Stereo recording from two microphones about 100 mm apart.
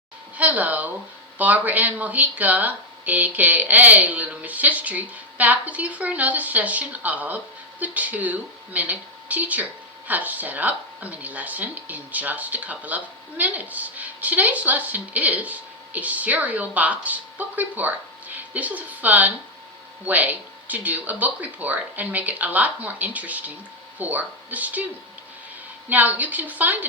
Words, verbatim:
Hello, Barbara Ann Mojica, aka Little Miss History, back with you for another session of the Two Minute Teacher. How to set up a mini lesson in just a couple of minutes. Today's lesson is a cereal box book report. This is a fun way to do a book report and make it a lot more interesting for the student. Now, you can find the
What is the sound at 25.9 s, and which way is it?
Speech, 15° right (ahead or behind).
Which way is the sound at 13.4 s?
15° right (ahead or behind).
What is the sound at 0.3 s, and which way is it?
Speech, 15° right (ahead or behind).